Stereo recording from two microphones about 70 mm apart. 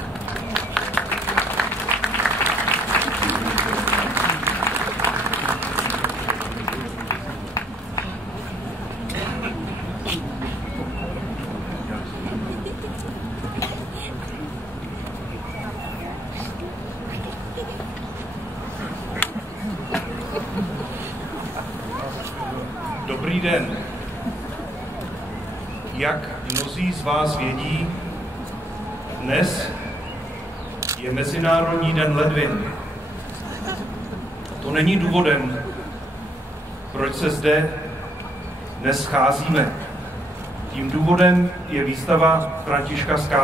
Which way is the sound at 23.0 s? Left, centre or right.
Centre.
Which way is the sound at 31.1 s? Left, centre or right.
Centre.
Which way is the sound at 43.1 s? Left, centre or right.
Right.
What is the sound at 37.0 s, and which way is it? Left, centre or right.
A man's voice, centre.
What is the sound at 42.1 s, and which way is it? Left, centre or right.
A man's voice, right.